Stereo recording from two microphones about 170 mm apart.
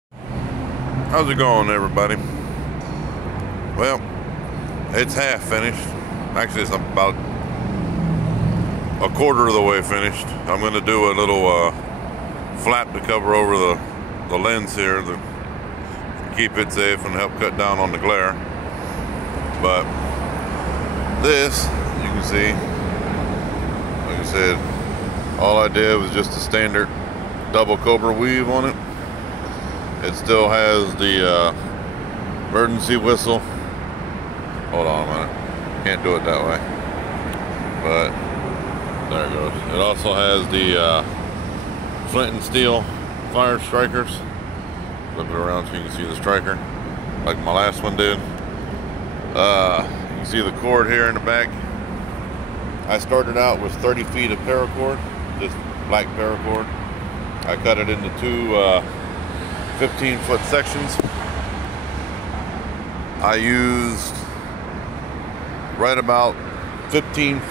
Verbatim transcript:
How's it going, everybody? Well, it's half finished. Actually, it's about a quarter of the way finished. I'm going to do a little uh, flap to cover over the, the lens here to keep it safe and help cut down on the glare. But this, you can see, like I said, all I did was just a standard double Cobra weave on it. It still has the uh, emergency whistle. Hold on a minute. Can't do it that way. But there it goes. It also has the uh, flint and steel fire strikers. Flip it around so you can see the striker, like my last one did. Uh, you can see the cord here in the back. I started out with thirty feet of paracord, just black paracord. I cut it into two uh, fifteen foot sections. I used right about fifteen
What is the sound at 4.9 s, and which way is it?
Speech, 5° left (ahead or behind).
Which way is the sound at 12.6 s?
Centre (ahead or behind).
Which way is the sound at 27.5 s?
65° right (ahead or behind).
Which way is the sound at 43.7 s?
25° right (ahead or behind).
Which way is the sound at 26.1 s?
10° right (ahead or behind).